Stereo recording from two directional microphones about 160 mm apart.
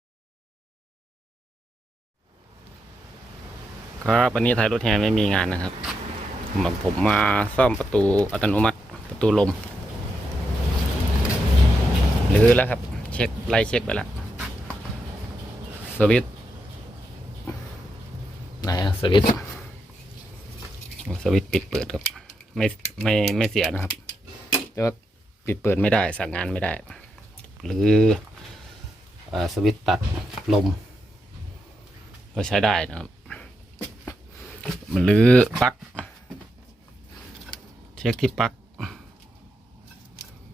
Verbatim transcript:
ครับวันนี้ท้ายรถแห่ไม่มีงานนะครับผมมาซ่อมประตูอัตโนมัติประตูลมหรือแล้วครับเช็คไล่เช็คไปแล้วสวิตช์ไหนอะสวิตช์สวิตช์ปิดเปิดครับไม่ไม่ไม่เสียนะครับแต่ว่าปิดเปิดไม่ได้สั่งงานไม่ได้หรือสวิตช์ตัดลมก็ใช้ได้นะครับหรือปลั๊กเช็คที่ปลั๊ก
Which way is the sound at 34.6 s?
5° left (ahead or behind).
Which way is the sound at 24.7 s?
20° left (ahead or behind).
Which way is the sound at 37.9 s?
5° left (ahead or behind).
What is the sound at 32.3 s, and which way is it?
Speech, 5° left (ahead or behind).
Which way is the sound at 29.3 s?
Centre (ahead or behind).